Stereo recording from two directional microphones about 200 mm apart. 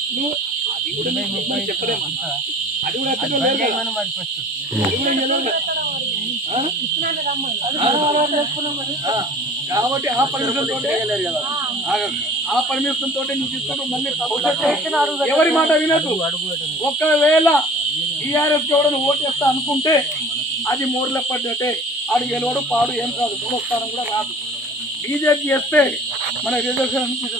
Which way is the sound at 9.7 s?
15° right (ahead or behind).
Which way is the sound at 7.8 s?
25° right (ahead or behind).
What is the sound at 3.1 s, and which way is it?
Speech, 40° right (ahead or behind).